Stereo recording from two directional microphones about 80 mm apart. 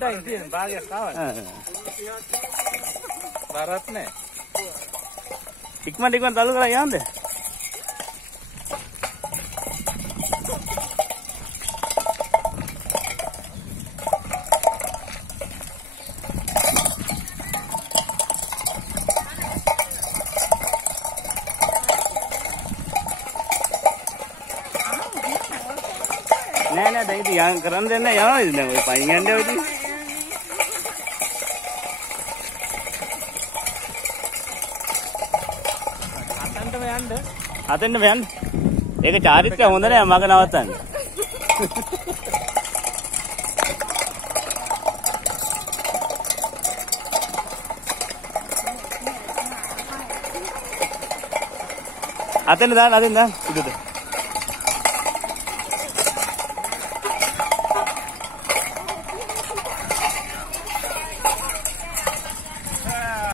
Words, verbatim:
ఇంటి బాగా కావాలి భారత్నే టిక్మన్ టిక్మన్ తలుగురా ఏముంది नहीं नहीं दही यहाँ करन देना यहाँ इसने कोई पाएंगे अंडे होती आतंड में अंडे आतंड में अंडे एक चारित क्या होना है माँ का नाम आतंड आतंड दान आतंड दान इधर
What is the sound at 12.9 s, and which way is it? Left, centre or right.
Cutlery, centre.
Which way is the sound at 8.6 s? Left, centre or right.
Left.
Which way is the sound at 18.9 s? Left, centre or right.
Left.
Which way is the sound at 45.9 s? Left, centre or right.
Left.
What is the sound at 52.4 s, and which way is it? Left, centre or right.
Speech, right.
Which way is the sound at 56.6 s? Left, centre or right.
Left.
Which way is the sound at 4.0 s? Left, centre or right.
Left.